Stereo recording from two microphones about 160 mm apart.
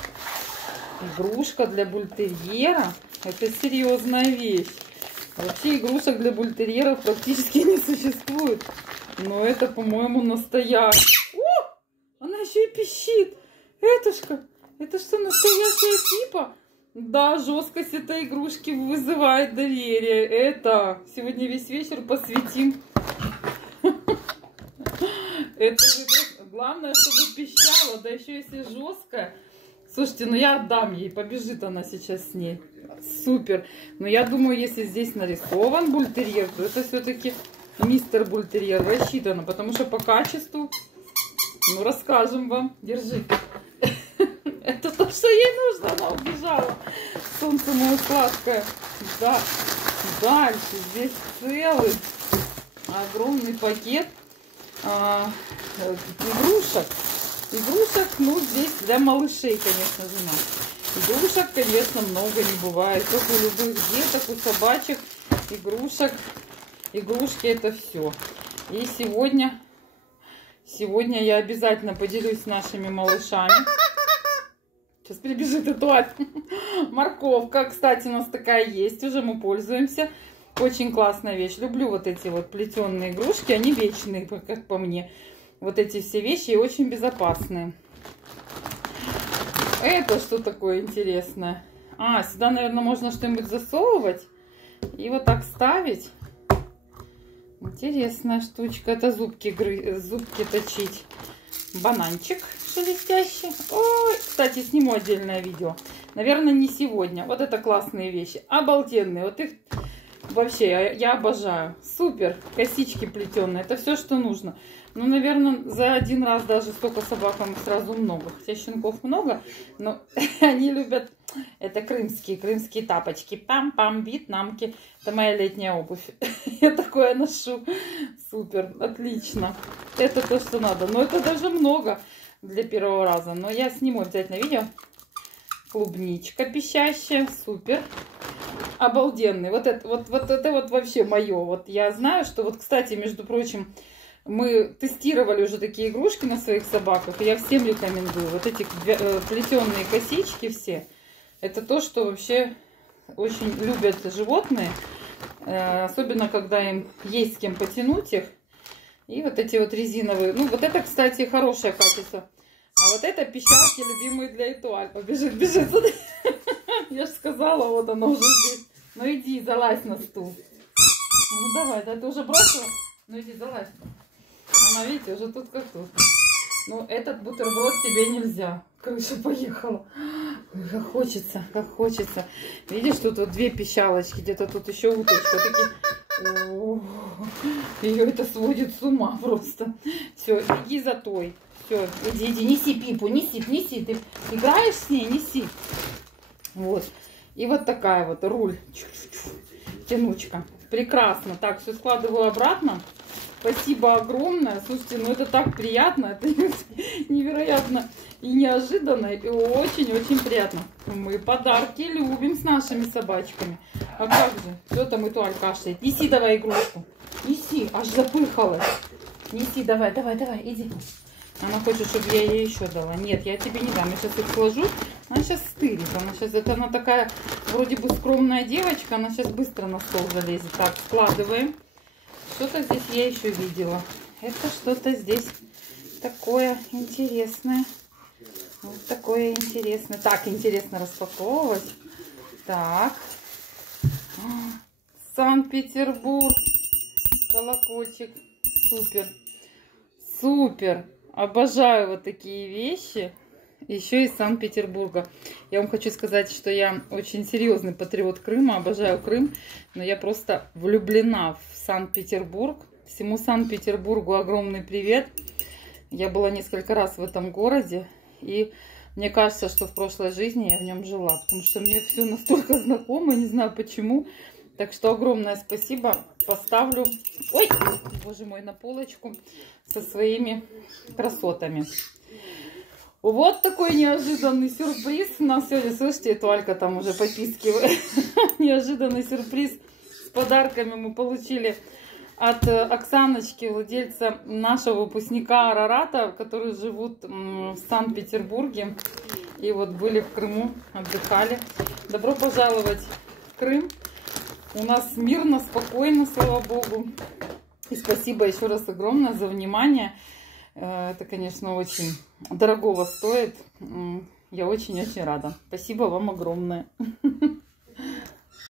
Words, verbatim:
Игрушка для бультерьера. Это серьезная вещь. Вообще игрушек для бультерьеров практически не существует. Но это, по-моему, настоящая. О! Она еще и пищит. Этушка, это что, настоящая пипа? Да, жесткость этой игрушки вызывает доверие. Это сегодня весь вечер посвятим. Это главное, чтобы пищала, да еще если жесткая. Слушайте, ну я отдам ей, побежит она сейчас с ней. Супер. Но я думаю, если здесь нарисован бультерьер, то это все-таки мистер бультерьер рассчитано, потому что по качеству, ну расскажем вам. Держи. Это то, что ей нужно, она убежала. Солнце мое сладкое. Да. Дальше здесь целый огромный пакет а, игрушек. Игрушек, ну, здесь для малышей, конечно же, надо. Игрушек, конечно, много не бывает. Только у любых деток, у собачек игрушек. Игрушки это все. И сегодня, сегодня я обязательно поделюсь с нашими малышами. Сейчас прибежит Этуаль. Морковка, кстати, у нас такая есть, уже мы пользуемся. Очень классная вещь. Люблю вот эти вот плетеные игрушки, они вечные, как по мне. Вот эти все вещи очень безопасные. Это что такое интересное? А, сюда, наверное, можно что-нибудь засовывать и вот так ставить. Интересная штучка. Это зубки, гры... зубки точить. Бананчик шелестящий. Ой, кстати, сниму отдельное видео. Наверное, не сегодня. Вот это классные вещи. Обалденные. Вот их вообще я, я обожаю. Супер. Косички плетеные. Это все, что нужно. Ну, наверное, за один раз даже столько собакам сразу много. Хотя щенков много, но они любят... Это крымские, крымские тапочки. Пам-пам, вьетнамки. Это моя летняя обувь. Я такое ношу. Супер, отлично. Это то, что надо. Но это даже много для первого раза. Но я сниму обязательно видео. Клубничка пищащая. Супер. Обалденный. Вот это вот, вот это вот вообще мое. Вот я знаю, что вот, кстати, между прочим... Мы тестировали уже такие игрушки на своих собаках, и я всем рекомендую. Вот эти плетеные косички все, это то, что вообще очень любят животные, особенно когда им есть с кем потянуть их. И вот эти вот резиновые, ну вот это, кстати, хорошее качество. А вот это пищалки, любимые для Этуаль. Бежит, бежит. Я же сказала, вот она уже здесь. Ну иди, залазь на стул. Ну давай, да ты уже бросила? Ну иди, залазь. Она, видите, уже тут как тут. Но этот бутерброд тебе нельзя. Крыша поехала. Ой, как хочется, как хочется. Видишь, тут вот две пищалочки, где-то тут еще уточка. Такие... Ее это сводит с ума просто. Все, беги за той. Все, иди, иди, неси Пипу, неси, неси. Ты играешь с ней, неси. Вот. И вот такая вот руль. Тянучка. Прекрасно. Так, все складываю обратно. Спасибо огромное. Слушайте, ну это так приятно. Это невероятно и неожиданно. И очень-очень приятно. Мы подарки любим с нашими собачками. А как же? Все там и туаль кашляет. Неси давай игрушку. Неси. Аж запыхалась. Неси давай, давай, давай. Иди. Она хочет, чтобы я ей еще дала. Нет, я тебе не дам. Я сейчас их сложу. Она сейчас стырит. Она сейчас, это она такая вроде бы скромная девочка. Она сейчас быстро на стол залезет. Так, складываем. Что-то здесь я еще видела. Это что-то здесь такое интересное. Вот такое интересное. Так, интересно распаковывать. Так. Санкт-Петербург. Колокольчик. Супер. Супер. Обожаю вот такие вещи. Еще из Санкт-Петербурга. Я вам хочу сказать, что я очень серьезный патриот Крыма. Обожаю Крым. Но я просто влюблена в Санкт-Петербург. Всему Санкт-Петербургу огромный привет. Я была несколько раз в этом городе. И мне кажется, что в прошлой жизни я в нем жила. Потому что мне все настолько знакомо. Не знаю почему. Так что огромное спасибо. Поставлю, ой, боже мой, на полочку со своими красотами. Вот такой неожиданный сюрприз у нас сегодня. Слышите, Туалька там уже попискивает. Неожиданный сюрприз с подарками мы получили от Оксаночки, владельца нашего выпускника Арарата, которые живут в Санкт-Петербурге. И вот были в Крыму, отдыхали. Добро пожаловать в Крым. У нас мирно, спокойно, слава богу. И спасибо еще раз огромное за внимание. Это, конечно, очень дорогого стоит. Я очень-очень рада. Спасибо вам огромное.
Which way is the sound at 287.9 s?
50° left (ahead or behind).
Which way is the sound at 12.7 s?
50° right (ahead or behind).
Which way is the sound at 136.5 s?
55° left (ahead or behind).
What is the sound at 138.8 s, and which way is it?
Speech, 50° left (ahead or behind).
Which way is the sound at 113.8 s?
45° left (ahead or behind).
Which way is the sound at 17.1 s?
45° left (ahead or behind).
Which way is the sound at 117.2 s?
50° left (ahead or behind).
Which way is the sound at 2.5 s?
55° left (ahead or behind).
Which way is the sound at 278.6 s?
60° left (ahead or behind).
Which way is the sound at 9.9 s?
50° left (ahead or behind).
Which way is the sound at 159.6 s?
50° left (ahead or behind).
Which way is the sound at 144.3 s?
55° left (ahead or behind).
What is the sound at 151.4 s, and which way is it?
Speech, 50° left (ahead or behind).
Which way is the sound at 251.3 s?
55° left (ahead or behind).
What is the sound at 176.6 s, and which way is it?
A woman's voice, 40° left (ahead or behind).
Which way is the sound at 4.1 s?
50° left (ahead or behind).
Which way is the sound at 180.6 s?
40° left (ahead or behind).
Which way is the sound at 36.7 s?
50° left (ahead or behind).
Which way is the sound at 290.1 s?
50° left (ahead or behind).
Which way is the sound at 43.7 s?
50° left (ahead or behind).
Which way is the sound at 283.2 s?
55° left (ahead or behind).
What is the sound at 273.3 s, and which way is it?
Speech, 60° left (ahead or behind).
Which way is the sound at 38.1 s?
55° left (ahead or behind).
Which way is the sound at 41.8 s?
50° left (ahead or behind).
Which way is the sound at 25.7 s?
25° left (ahead or behind).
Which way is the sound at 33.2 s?
50° left (ahead or behind).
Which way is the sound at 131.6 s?
55° left (ahead or behind).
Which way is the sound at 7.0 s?
5° left (ahead or behind).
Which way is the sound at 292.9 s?
50° left (ahead or behind).